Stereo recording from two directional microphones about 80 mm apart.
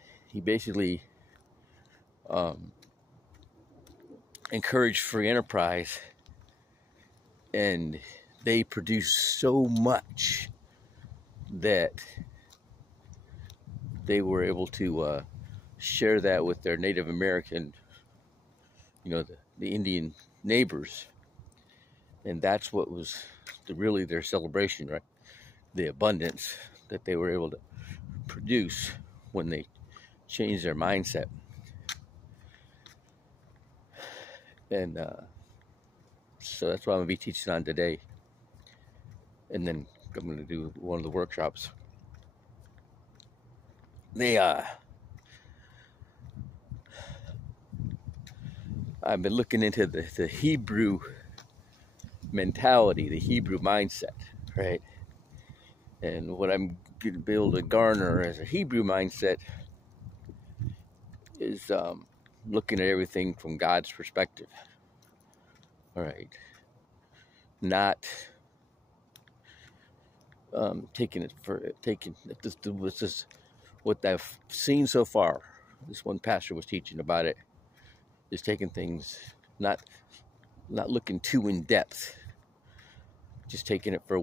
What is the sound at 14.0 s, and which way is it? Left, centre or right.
Speech, right.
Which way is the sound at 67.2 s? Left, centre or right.
Right.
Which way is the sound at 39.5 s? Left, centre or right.
Right.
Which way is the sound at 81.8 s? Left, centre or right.
Right.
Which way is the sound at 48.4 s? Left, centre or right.
Right.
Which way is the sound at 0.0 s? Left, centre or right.
Right.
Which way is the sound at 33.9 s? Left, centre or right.
Right.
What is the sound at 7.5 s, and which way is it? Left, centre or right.
Speech, right.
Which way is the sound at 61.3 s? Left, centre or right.
Right.